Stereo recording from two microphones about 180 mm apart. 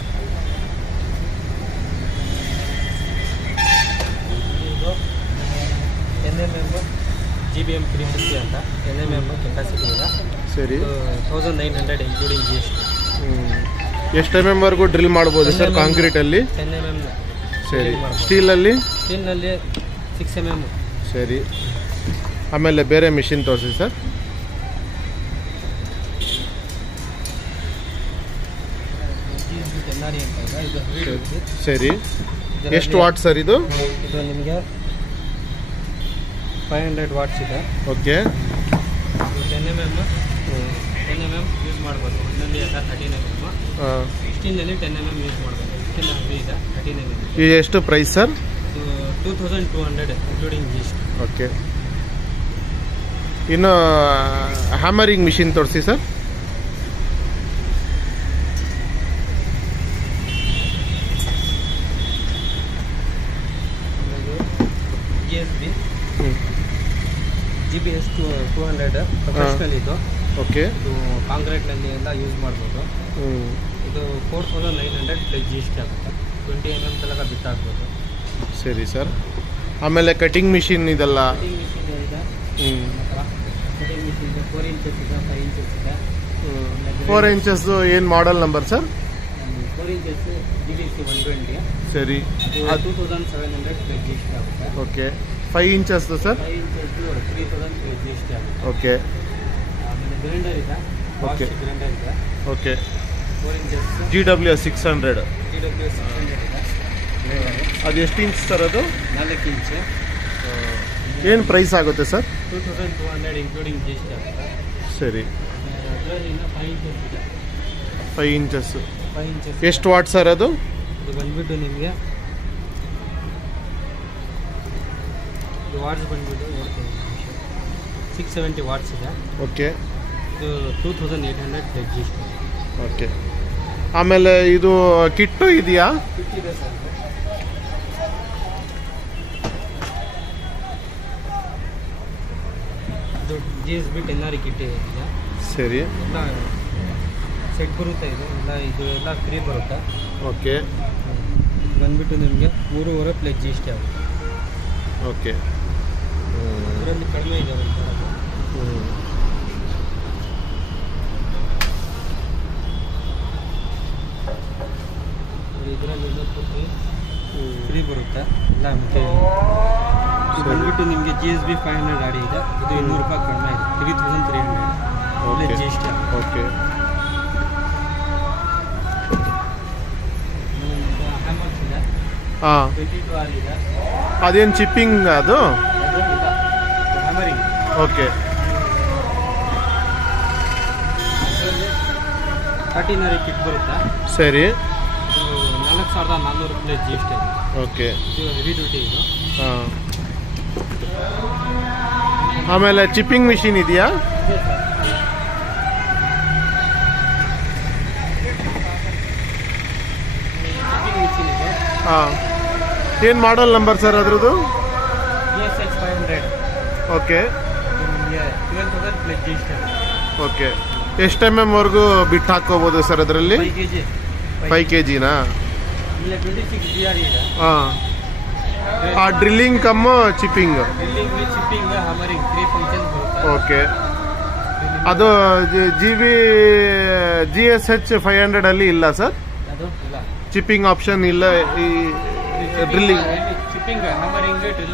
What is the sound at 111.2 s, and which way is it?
Speech, 15° right (ahead or behind).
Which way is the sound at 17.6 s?
Centre (ahead or behind).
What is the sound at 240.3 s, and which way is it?
Speech, centre (ahead or behind).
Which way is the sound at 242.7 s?
5° right (ahead or behind).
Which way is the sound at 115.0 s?
5° right (ahead or behind).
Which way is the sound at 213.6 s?
20° left (ahead or behind).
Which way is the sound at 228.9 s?
5° right (ahead or behind).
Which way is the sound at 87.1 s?
20° right (ahead or behind).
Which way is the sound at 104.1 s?
Centre (ahead or behind).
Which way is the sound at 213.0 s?
Centre (ahead or behind).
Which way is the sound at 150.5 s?
5° left (ahead or behind).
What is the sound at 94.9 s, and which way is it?
Speech, 20° right (ahead or behind).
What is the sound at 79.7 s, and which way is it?
A man's voice, centre (ahead or behind).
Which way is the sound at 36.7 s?
5° right (ahead or behind).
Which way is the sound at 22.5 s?
5° right (ahead or behind).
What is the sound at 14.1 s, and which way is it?
Speech, 5° right (ahead or behind).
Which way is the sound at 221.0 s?
5° right (ahead or behind).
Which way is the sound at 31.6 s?
Centre (ahead or behind).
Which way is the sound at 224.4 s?
10° right (ahead or behind).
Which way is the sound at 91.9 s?
10° right (ahead or behind).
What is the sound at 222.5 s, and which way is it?
Speech, 15° right (ahead or behind).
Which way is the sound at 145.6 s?
5° right (ahead or behind).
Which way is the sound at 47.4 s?
10° right (ahead or behind).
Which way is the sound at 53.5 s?
10° right (ahead or behind).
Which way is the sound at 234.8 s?
10° right (ahead or behind).